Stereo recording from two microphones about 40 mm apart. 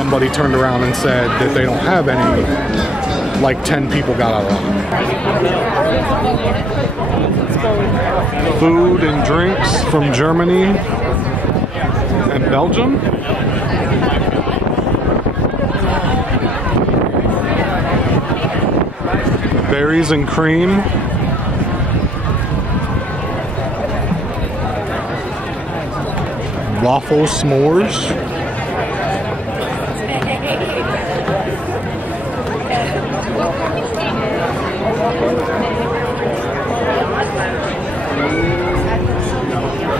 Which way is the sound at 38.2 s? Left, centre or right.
Left.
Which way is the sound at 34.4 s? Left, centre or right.
Left.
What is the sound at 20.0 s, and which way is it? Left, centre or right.
Speech, centre.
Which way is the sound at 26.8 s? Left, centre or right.
Centre.